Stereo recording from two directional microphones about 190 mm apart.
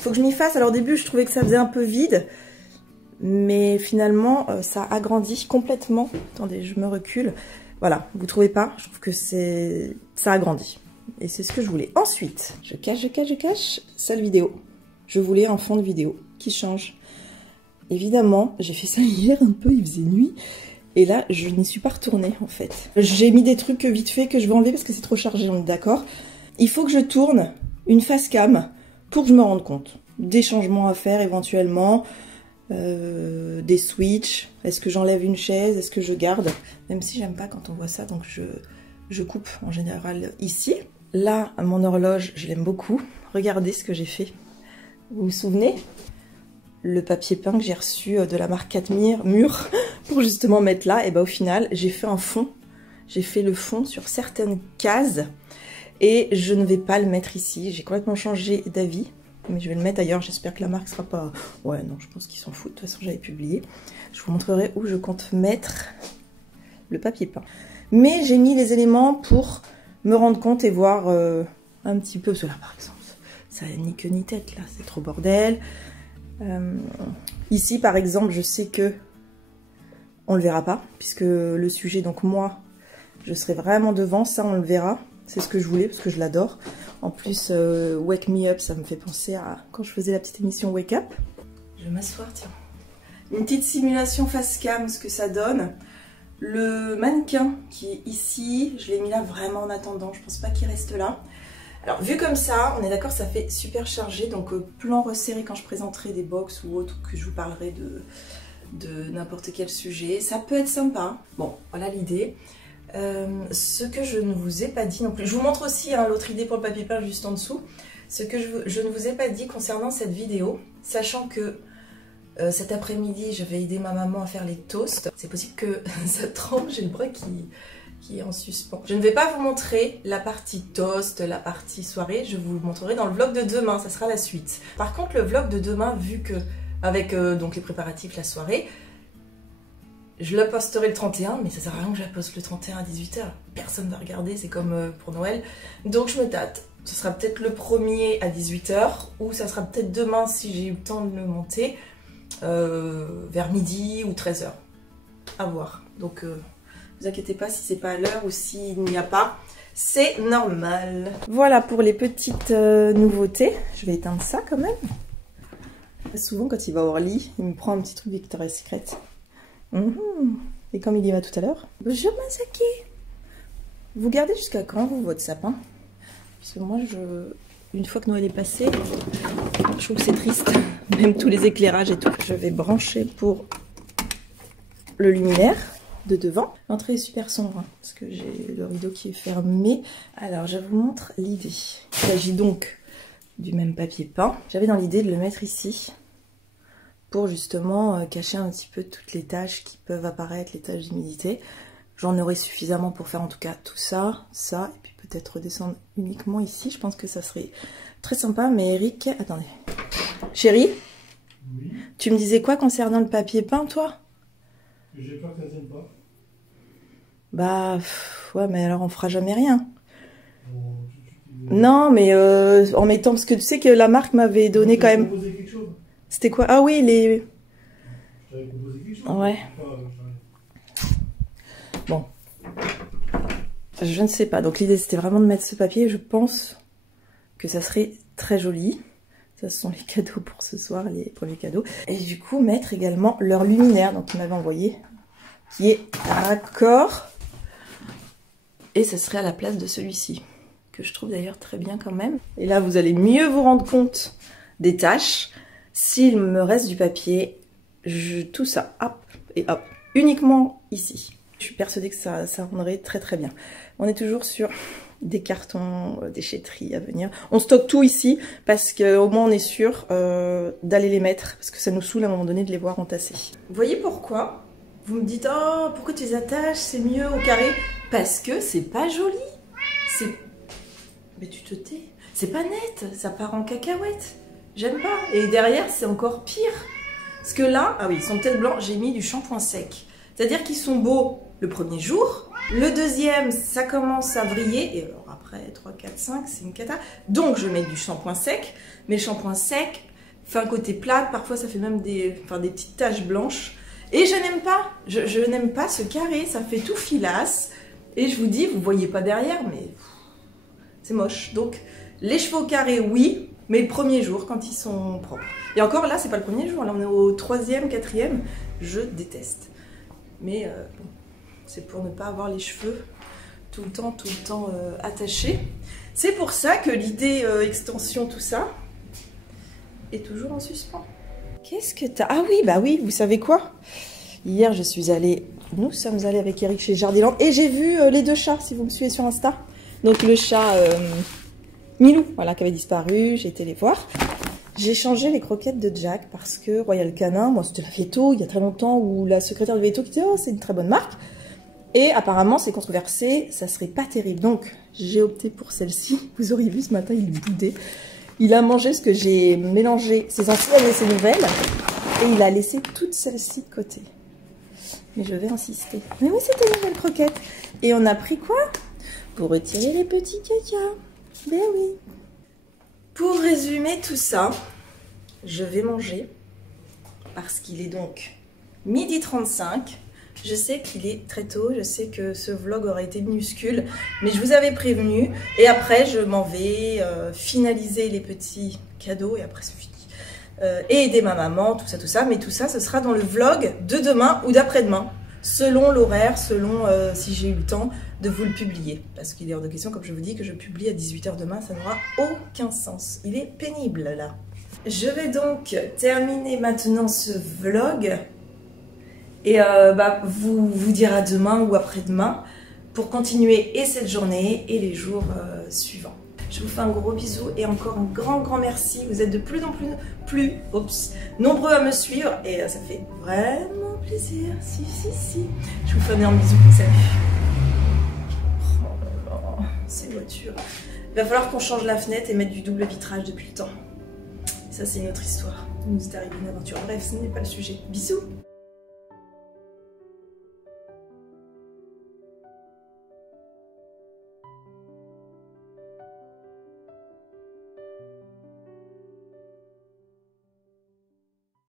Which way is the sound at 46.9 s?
Centre (ahead or behind).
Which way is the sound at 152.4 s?
Centre (ahead or behind).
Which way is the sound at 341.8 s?
30° right (ahead or behind).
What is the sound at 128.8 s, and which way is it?
Speech, centre (ahead or behind).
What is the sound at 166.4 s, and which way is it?
Speech, 15° right (ahead or behind).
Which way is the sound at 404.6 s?
Centre (ahead or behind).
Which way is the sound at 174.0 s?
15° right (ahead or behind).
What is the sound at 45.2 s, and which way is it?
Speech, 25° left (ahead or behind).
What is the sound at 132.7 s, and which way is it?
Speech, centre (ahead or behind).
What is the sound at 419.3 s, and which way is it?
Speech, centre (ahead or behind).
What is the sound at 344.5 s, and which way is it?
A woman's voice, 15° right (ahead or behind).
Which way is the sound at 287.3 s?
Centre (ahead or behind).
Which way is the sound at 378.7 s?
Centre (ahead or behind).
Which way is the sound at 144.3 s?
Centre (ahead or behind).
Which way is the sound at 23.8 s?
30° right (ahead or behind).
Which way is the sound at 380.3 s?
Centre (ahead or behind).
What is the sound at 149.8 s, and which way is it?
Speech, 5° right (ahead or behind).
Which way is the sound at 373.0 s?
Centre (ahead or behind).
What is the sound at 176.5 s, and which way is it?
Speech, 25° right (ahead or behind).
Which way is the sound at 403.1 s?
Centre (ahead or behind).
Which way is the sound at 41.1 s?
Centre (ahead or behind).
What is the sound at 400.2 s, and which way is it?
A woman's voice, 5° right (ahead or behind).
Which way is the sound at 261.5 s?
10° right (ahead or behind).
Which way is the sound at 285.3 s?
5° right (ahead or behind).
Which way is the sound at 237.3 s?
10° right (ahead or behind).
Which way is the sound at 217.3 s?
Centre (ahead or behind).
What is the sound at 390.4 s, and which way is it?
A woman's voice, centre (ahead or behind).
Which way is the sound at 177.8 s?
50° right (ahead or behind).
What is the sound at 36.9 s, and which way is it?
Speech, 45° right (ahead or behind).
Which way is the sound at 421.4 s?
Centre (ahead or behind).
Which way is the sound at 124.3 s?
Centre (ahead or behind).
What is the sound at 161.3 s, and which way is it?
Speech, 10° right (ahead or behind).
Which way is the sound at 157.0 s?
Centre (ahead or behind).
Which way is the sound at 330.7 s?
Centre (ahead or behind).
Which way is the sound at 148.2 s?
Centre (ahead or behind).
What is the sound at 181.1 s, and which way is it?
Speech, 55° right (ahead or behind).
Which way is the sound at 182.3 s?
15° right (ahead or behind).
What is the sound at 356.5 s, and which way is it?
A woman's voice, 15° right (ahead or behind).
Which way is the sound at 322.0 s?
Centre (ahead or behind).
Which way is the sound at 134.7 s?
Centre (ahead or behind).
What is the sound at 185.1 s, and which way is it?
Speech, 15° right (ahead or behind).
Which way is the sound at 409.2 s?
Centre (ahead or behind).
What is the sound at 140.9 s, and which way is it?
Speech, 5° right (ahead or behind).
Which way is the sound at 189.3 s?
25° right (ahead or behind).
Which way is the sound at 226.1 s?
Centre (ahead or behind).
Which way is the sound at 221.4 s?
Centre (ahead or behind).